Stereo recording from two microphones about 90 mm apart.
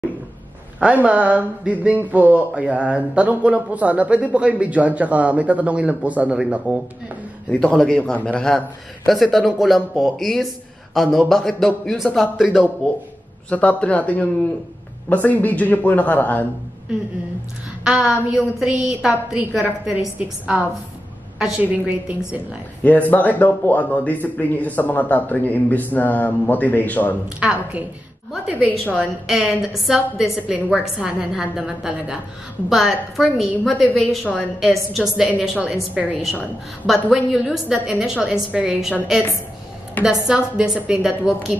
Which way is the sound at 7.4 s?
10° left (ahead or behind).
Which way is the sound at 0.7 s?
15° right (ahead or behind).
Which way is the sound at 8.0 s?
15° left (ahead or behind).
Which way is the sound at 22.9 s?
20° left (ahead or behind).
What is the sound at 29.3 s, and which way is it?
A woman's voice, 5° right (ahead or behind).